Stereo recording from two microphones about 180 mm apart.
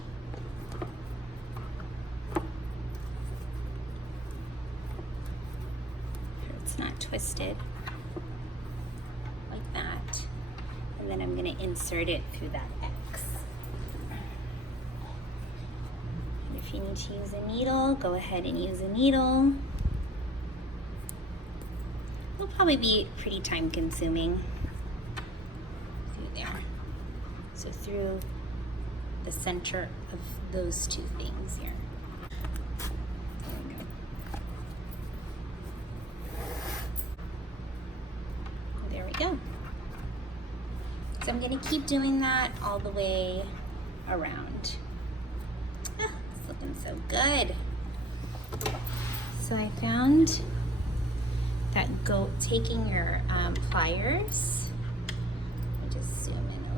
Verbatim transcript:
It's not twisted like that. And then I'm going to insert it through that X. And if you need to use a needle, go ahead and use a needle. It'll probably be pretty time consuming. Through there. So through the center of those two things here. There we go. There we go. So I'm going to keep doing that all the way around. Ah, it's looking so good. So I found that go taking your um, pliers, let me just zoom in a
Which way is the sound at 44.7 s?
35° left (ahead or behind).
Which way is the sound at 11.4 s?
35° left (ahead or behind).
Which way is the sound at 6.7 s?
35° left (ahead or behind).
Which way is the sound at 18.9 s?
35° left (ahead or behind).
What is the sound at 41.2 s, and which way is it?
A woman's voice, 25° left (ahead or behind).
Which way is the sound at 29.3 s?
25° left (ahead or behind).